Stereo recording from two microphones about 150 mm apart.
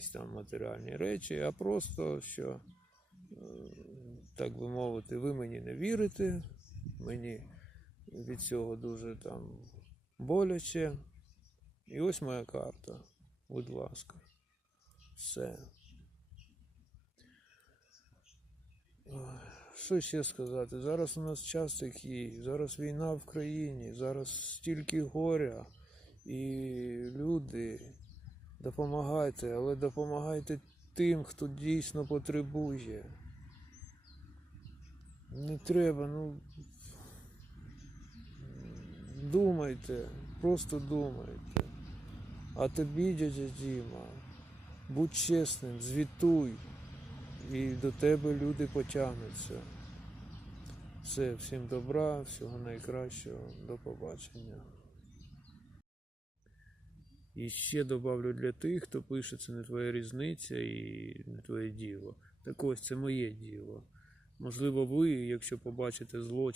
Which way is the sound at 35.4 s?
5° left (ahead or behind).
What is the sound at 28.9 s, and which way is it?
Speech, 5° left (ahead or behind).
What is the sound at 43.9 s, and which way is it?
Speech, 20° left (ahead or behind).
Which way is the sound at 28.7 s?
20° left (ahead or behind).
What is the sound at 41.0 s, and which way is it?
Speech, 15° left (ahead or behind).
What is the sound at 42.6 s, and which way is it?
Speech, 5° left (ahead or behind).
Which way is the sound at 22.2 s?
5° left (ahead or behind).